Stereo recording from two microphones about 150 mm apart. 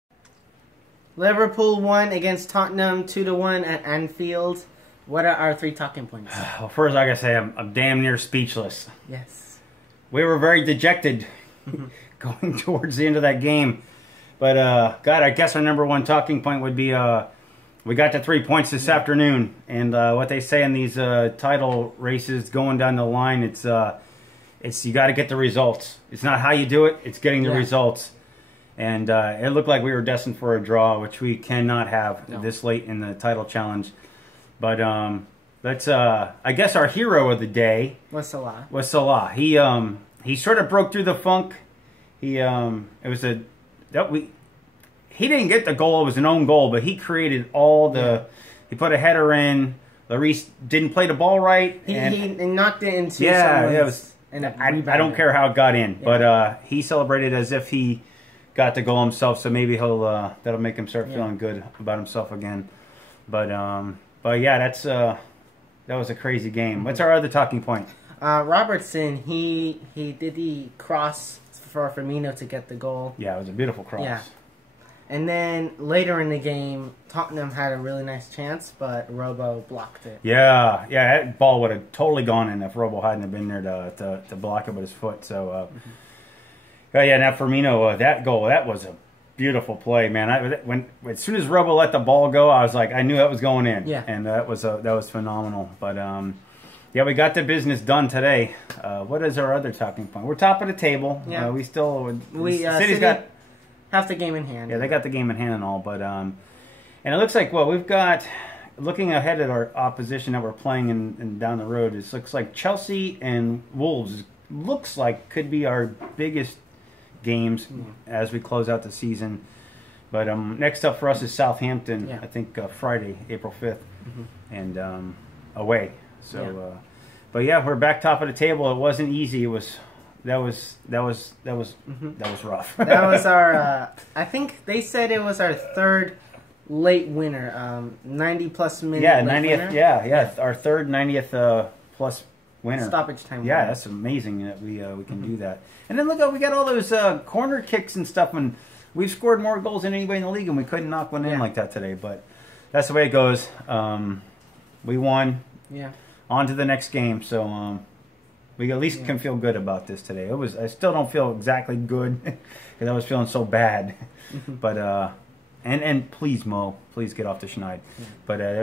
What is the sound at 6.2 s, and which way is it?
Speech, 10° left (ahead or behind).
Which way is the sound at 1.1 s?
20° right (ahead or behind).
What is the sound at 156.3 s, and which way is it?
Speech, 15° left (ahead or behind).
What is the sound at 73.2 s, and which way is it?
Speech, 10° left (ahead or behind).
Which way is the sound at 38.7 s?
15° left (ahead or behind).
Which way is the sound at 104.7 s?
15° left (ahead or behind).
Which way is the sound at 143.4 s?
10° left (ahead or behind).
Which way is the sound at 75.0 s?
20° right (ahead or behind).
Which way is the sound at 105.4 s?
15° left (ahead or behind).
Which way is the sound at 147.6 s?
10° left (ahead or behind).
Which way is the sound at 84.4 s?
15° left (ahead or behind).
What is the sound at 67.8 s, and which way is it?
Speech, 20° right (ahead or behind).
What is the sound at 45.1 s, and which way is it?
Speech, 10° left (ahead or behind).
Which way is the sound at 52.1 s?
25° right (ahead or behind).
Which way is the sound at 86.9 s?
10° left (ahead or behind).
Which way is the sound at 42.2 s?
10° left (ahead or behind).